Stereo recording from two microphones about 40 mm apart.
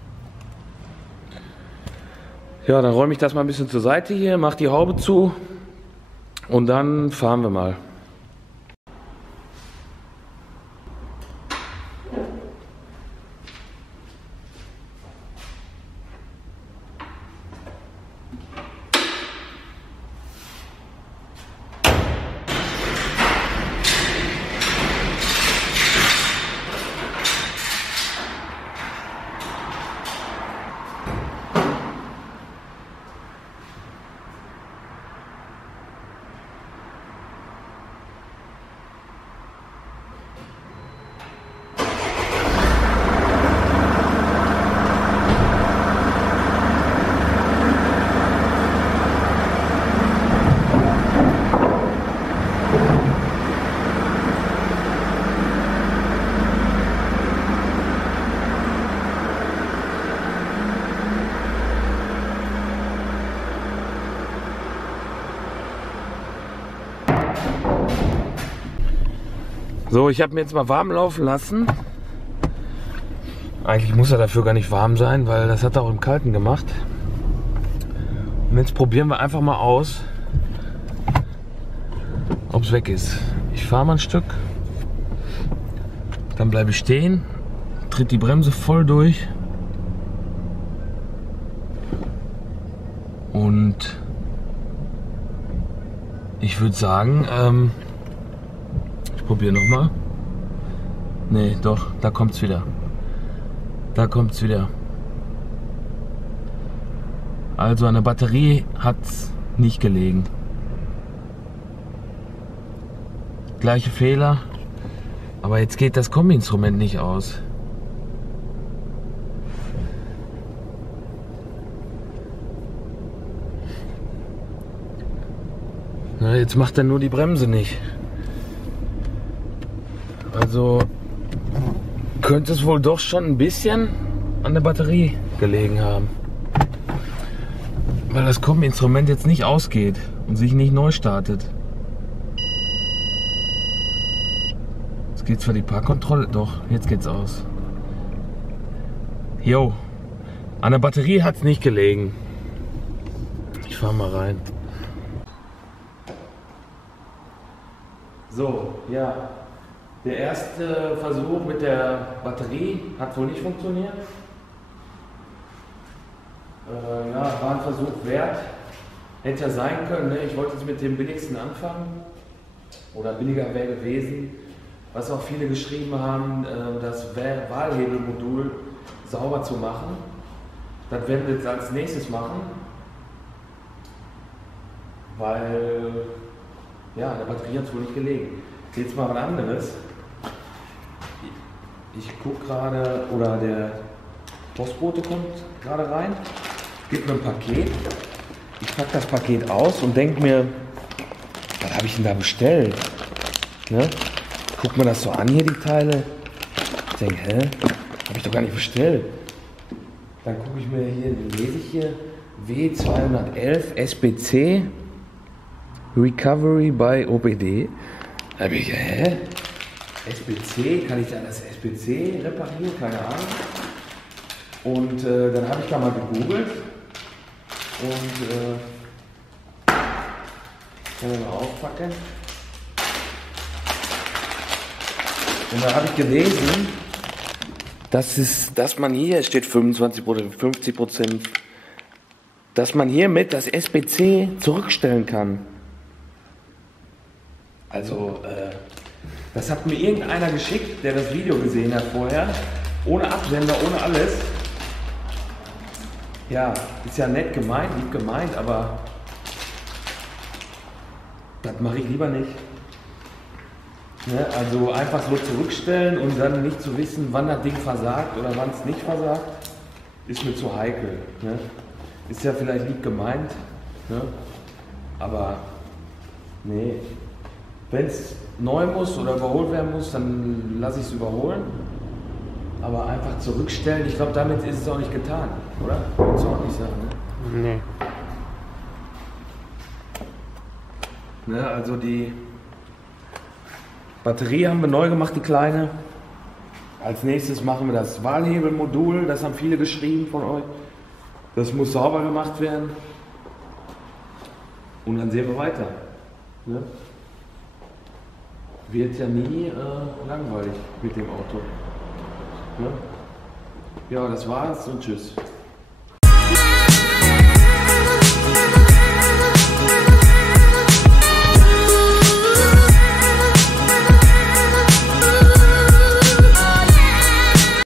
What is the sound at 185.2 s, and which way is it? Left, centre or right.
A man's voice, centre.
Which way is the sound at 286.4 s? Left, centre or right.
Centre.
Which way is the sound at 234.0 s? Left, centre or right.
Centre.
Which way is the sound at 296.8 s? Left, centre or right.
Centre.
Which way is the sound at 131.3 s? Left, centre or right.
Centre.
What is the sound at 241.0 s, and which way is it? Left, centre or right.
Speech, centre.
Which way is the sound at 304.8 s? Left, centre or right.
Centre.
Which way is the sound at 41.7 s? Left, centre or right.
Centre.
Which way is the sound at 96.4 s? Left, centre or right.
Centre.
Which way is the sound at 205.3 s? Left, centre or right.
Centre.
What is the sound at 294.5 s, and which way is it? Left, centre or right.
A man's voice, centre.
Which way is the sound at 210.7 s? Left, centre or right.
Centre.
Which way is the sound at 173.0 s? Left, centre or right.
Centre.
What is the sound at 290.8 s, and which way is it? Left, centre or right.
Speech, right.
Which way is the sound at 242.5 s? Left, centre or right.
Right.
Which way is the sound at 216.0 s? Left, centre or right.
Right.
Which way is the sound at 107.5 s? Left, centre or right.
Centre.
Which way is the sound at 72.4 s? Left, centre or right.
Centre.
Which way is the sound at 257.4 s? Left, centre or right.
Centre.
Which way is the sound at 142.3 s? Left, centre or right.
Right.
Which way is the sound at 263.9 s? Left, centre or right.
Centre.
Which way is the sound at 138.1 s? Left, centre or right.
Centre.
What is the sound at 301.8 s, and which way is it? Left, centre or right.
A man's voice, centre.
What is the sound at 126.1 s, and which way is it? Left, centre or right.
Speech, centre.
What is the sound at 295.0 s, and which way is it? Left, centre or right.
A man's voice, right.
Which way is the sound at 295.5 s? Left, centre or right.
Centre.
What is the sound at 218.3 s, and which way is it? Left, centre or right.
Speech, right.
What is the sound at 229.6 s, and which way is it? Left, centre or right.
Chop, centre.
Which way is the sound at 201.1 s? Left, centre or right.
Centre.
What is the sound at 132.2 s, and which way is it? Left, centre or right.
Speech, left.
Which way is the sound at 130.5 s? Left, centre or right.
Centre.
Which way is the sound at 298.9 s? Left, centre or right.
Right.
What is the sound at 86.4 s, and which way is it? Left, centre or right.
A man's voice, centre.